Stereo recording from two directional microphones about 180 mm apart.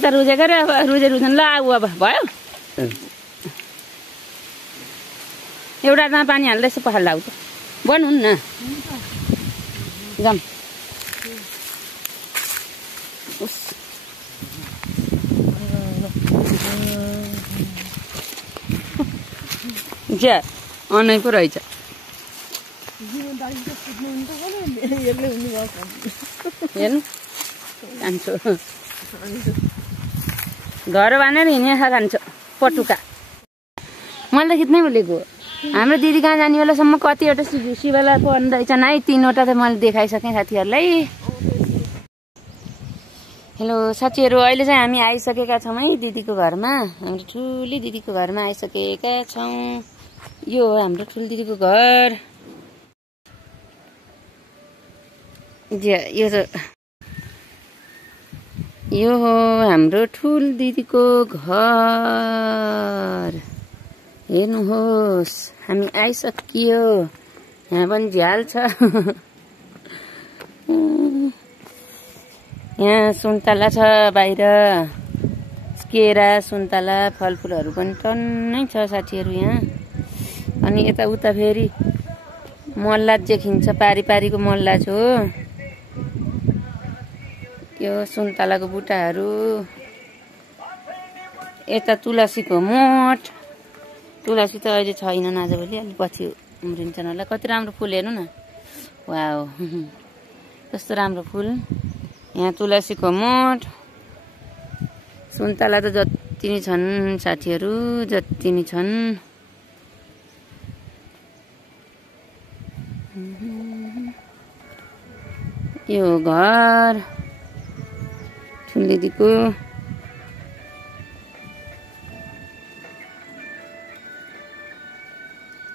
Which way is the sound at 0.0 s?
10° left (ahead or behind).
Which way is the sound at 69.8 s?
30° left (ahead or behind).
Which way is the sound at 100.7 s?
Centre (ahead or behind).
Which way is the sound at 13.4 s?
15° left (ahead or behind).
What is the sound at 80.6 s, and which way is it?
Speech, 10° left (ahead or behind).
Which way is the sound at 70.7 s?
25° left (ahead or behind).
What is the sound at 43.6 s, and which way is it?
Speech, 5° left (ahead or behind).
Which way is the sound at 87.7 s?
5° left (ahead or behind).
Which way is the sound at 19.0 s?
Centre (ahead or behind).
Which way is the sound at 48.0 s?
15° left (ahead or behind).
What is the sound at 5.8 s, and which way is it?
Speech, 10° left (ahead or behind).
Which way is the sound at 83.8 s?
10° left (ahead or behind).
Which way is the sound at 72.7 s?
10° left (ahead or behind).